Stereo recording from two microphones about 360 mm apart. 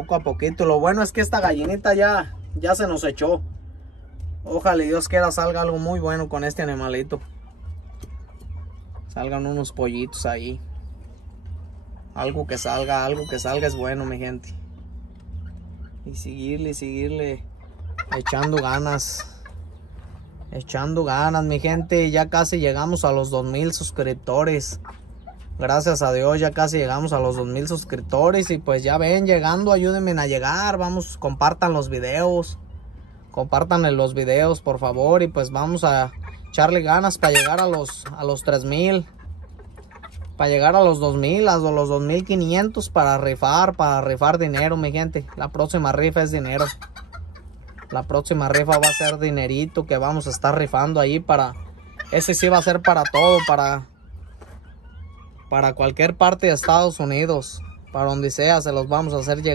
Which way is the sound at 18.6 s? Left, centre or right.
Centre.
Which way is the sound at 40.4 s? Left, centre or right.
Centre.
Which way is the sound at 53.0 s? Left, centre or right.
Centre.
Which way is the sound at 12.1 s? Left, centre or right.
Centre.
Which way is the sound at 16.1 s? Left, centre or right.
Centre.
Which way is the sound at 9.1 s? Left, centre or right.
Centre.